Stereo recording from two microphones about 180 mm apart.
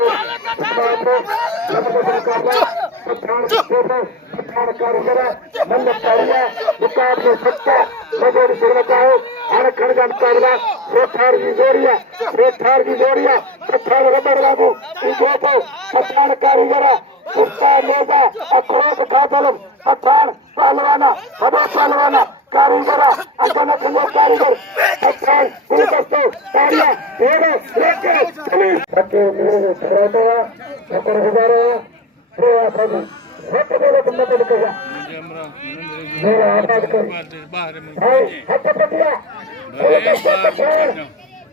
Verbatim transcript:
पठान पहलवाना हबो पहलवाना कारीगरा अंजना खंगो कारीगर पठान पुलिस तारिया हेरो लेके पुलिस बच्चे मेरे छोड़ो ऊपर गुजारो रे आफाजी हट बोलो तुम मत कहिया मेरा आबाद कर बाहर में हाय हट पटिया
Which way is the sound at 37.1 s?
75° left (ahead or behind).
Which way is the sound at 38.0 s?
45° right (ahead or behind).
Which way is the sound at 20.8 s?
25° right (ahead or behind).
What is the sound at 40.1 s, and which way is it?
Speech, 35° right (ahead or behind).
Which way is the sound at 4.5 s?
55° right (ahead or behind).